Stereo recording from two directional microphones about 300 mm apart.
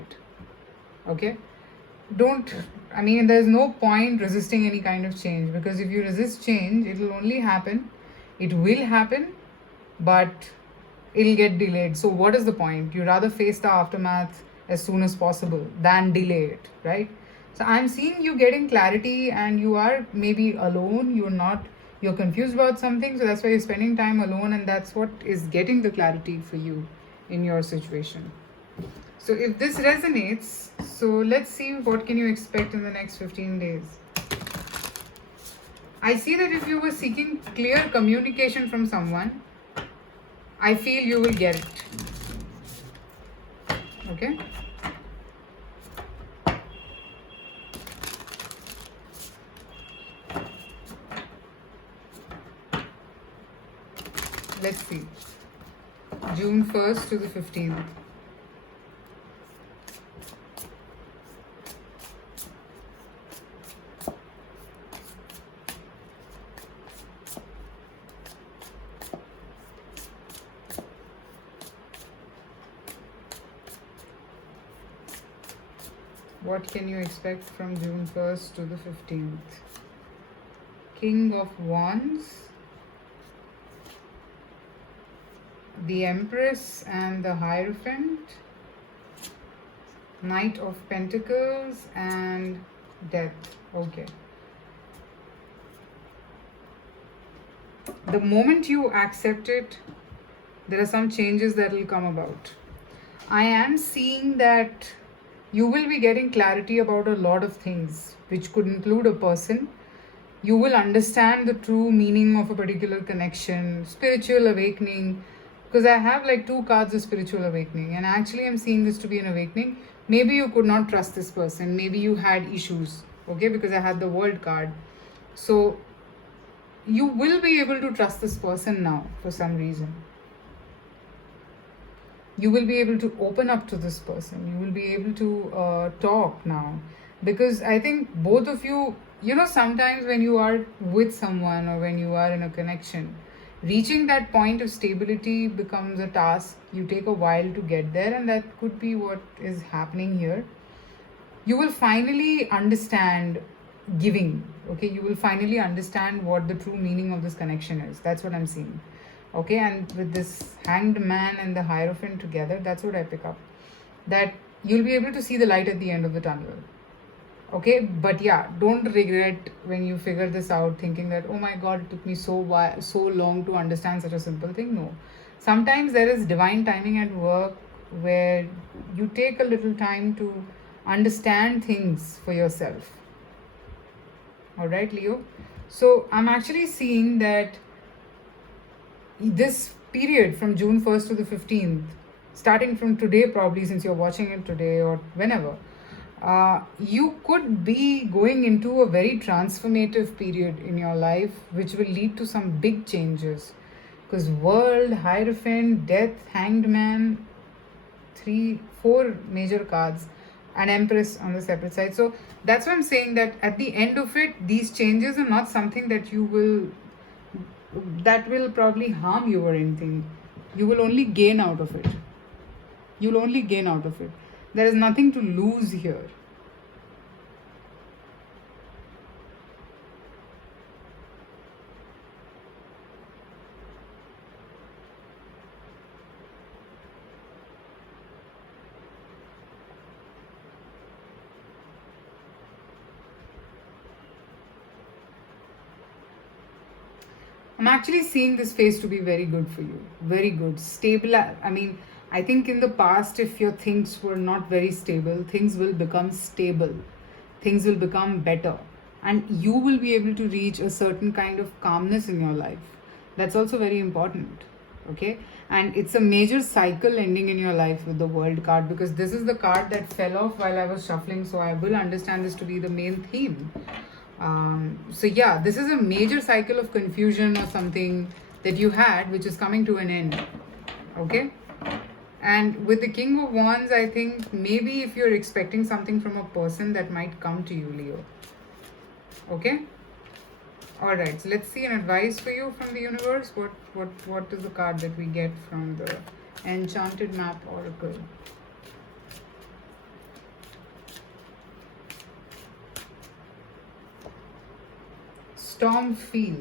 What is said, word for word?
Okay, don't, I mean, there's no point resisting any kind of change, because if you resist change, it will only happen, it will happen, but it'll get delayed. So what is the point? You rather face the aftermath as soon as possible than delay it, right? So I'm seeing you getting clarity, and you are maybe alone, you're not, you're confused about something, so that's why you're spending time alone, and that's what is getting the clarity for you in your situation. So if this resonates, so let's see what can you expect in the next fifteen days. I see that if you were seeking clear communication from someone, I feel you will get it. Okay? Let's see. June first to the fifteenth. What can you expect from June first to the fifteenth? King of Wands, the Empress and the Hierophant, Knight of Pentacles and Death. Okay. The moment you accept it, there are some changes that will come about. I am seeing that you will be getting clarity about a lot of things, which could include a person. You will understand the true meaning of a particular connection, spiritual awakening, because I have like two cards of spiritual awakening, and actually I'm seeing this to be an awakening. Maybe you could not trust this person. Maybe you had issues, okay, because I had the World card. So you will be able to trust this person now for some reason. You will be able to open up to this person. You will be able to uh, talk now. Because I think both of you, you know, sometimes when you are with someone or when you are in a connection, reaching that point of stability becomes a task. You take a while to get there, and that could be what is happening here. You will finally understand giving, okay? You will finally understand what the true meaning of this connection is. That's what I'm seeing. Okay, and with this Hanged Man and the Hierophant together, that's what I pick up. That you'll be able to see the light at the end of the tunnel. Okay, but yeah, don't regret when you figure this out thinking that, oh my god, it took me so whi- so long to understand such a simple thing. No, sometimes there is divine timing at work where you take a little time to understand things for yourself. All right, Leo. So I'm actually seeing that this period from June first to the fifteenth, starting from today, probably since you're watching it today or whenever, uh, you could be going into a very transformative period in your life, which will lead to some big changes. Because World, Hierophant, Death, Hanged Man, three, four major cards, and Empress on the separate side. So that's why I'm saying that at the end of it, these changes are not something that you will, that will probably harm you or anything. You will only gain out of it. You'll only gain out of it. There is nothing to lose here. I'm actually seeing this phase to be very good for you. Very good. Stable. I mean, I think in the past, if your things were not very stable, things will become stable. Things will become better. And you will be able to reach a certain kind of calmness in your life. That's also very important. Okay? And it's a major cycle ending in your life with the World card, because this is the card that fell off while I was shuffling. So I will understand this to be the main theme. Um, so yeah, this is a major cycle of confusion or something that you had, which is coming to an end. Okay? And with the King of Wands, I think maybe if you're expecting something from a person, that might come to you, Leo. Okay? Alright, so let's see an advice for you from the universe. What, what, what is the card that we get from the Enchanted Map Oracle? Storm Field.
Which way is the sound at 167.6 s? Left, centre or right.
Left.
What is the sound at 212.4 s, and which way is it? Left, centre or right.
A woman's voice, left.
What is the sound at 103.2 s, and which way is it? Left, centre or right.
Speech, left.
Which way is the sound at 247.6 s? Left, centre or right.
Left.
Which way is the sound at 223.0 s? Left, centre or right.
Left.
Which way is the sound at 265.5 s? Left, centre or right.
Left.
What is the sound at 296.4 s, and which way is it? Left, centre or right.
A woman's voice, left.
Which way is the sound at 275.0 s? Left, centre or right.
Left.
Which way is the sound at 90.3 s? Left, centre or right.
Left.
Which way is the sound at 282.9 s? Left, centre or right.
Left.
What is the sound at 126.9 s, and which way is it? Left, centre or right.
A woman's voice, left.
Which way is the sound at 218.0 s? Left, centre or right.
Left.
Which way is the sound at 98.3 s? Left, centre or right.
Left.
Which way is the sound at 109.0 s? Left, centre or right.
Left.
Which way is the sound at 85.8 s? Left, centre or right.
Left.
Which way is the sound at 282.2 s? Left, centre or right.
Left.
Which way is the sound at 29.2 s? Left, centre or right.
Left.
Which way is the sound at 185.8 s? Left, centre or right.
Left.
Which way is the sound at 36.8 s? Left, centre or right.
Left.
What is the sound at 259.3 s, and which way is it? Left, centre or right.
Speech, left.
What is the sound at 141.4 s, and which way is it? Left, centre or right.
A woman's voice, left.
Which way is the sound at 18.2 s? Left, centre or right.
Left.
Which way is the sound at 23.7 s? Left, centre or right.
Left.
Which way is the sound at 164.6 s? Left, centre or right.
Left.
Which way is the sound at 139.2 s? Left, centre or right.
Left.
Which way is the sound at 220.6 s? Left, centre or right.
Left.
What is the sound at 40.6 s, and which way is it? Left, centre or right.
A woman's voice, left.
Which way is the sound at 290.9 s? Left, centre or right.
Left.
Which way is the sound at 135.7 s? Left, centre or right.
Left.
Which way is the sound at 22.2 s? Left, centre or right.
Left.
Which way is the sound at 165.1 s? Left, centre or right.
Left.